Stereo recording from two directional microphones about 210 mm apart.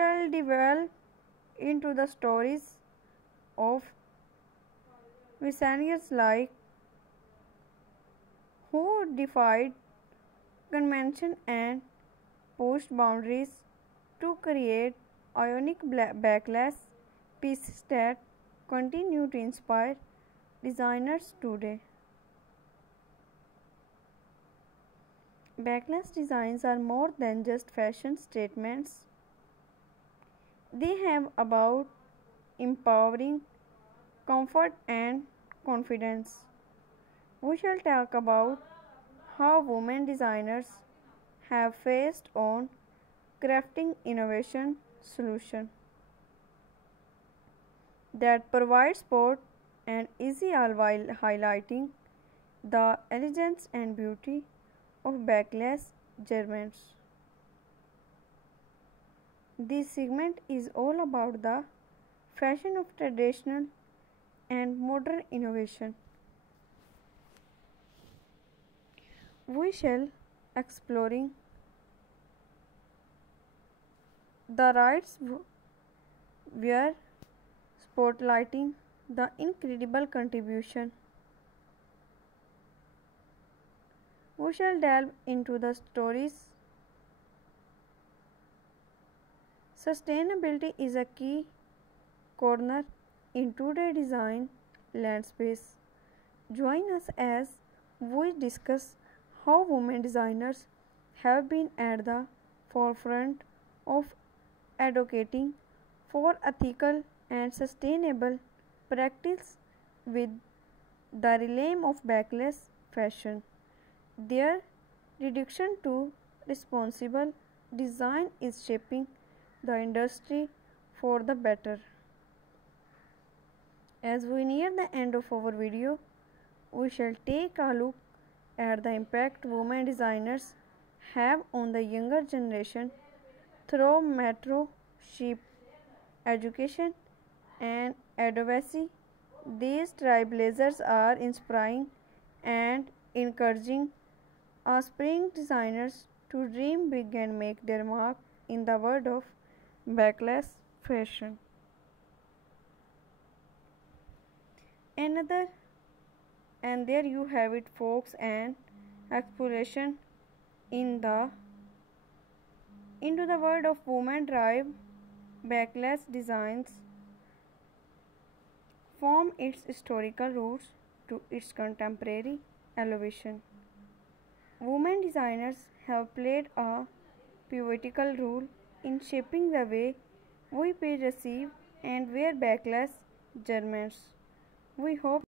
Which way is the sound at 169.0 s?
50° right (ahead or behind).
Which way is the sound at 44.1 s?
45° right (ahead or behind).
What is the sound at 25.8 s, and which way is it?
A woman's voice, 45° right (ahead or behind).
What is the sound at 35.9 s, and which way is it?
A woman's voice, 45° right (ahead or behind).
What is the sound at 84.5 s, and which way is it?
Speech, 90° right.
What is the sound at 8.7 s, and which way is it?
A woman's voice, 45° right (ahead or behind).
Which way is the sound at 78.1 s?
90° right.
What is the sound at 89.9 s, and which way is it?
Speech, 90° right.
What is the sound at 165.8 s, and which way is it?
A woman's voice, 60° right (ahead or behind).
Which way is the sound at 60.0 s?
40° right (ahead or behind).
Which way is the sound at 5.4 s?
45° right (ahead or behind).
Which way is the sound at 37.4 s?
45° right (ahead or behind).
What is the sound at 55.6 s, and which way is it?
Speech, 45° right (ahead or behind).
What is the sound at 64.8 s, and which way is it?
Speech, 45° right (ahead or behind).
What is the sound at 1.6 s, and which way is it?
A woman's voice, 45° right (ahead or behind).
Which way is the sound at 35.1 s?
45° right (ahead or behind).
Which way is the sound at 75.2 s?
45° right (ahead or behind).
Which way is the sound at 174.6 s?
50° right (ahead or behind).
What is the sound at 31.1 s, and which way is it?
A woman's voice, 45° right (ahead or behind).